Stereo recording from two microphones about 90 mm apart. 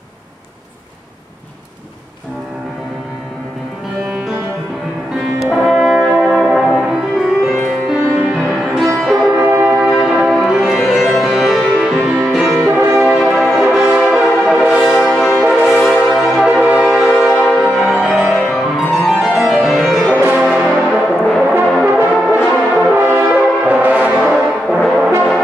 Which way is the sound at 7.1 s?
Centre (ahead or behind).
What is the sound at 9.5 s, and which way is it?
French horn, 25° right (ahead or behind).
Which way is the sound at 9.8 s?
5° right (ahead or behind).